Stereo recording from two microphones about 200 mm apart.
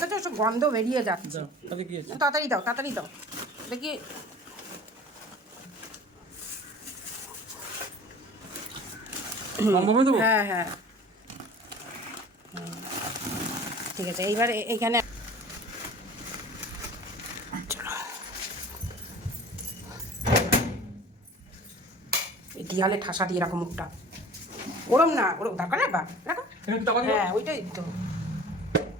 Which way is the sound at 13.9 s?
15° right (ahead or behind).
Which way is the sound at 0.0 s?
15° right (ahead or behind).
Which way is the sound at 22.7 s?
25° right (ahead or behind).